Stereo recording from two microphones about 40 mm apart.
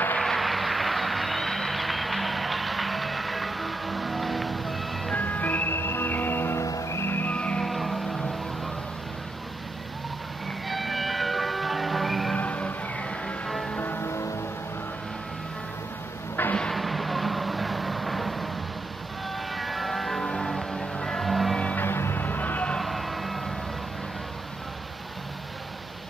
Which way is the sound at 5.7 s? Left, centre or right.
Left.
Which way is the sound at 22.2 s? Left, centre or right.
Left.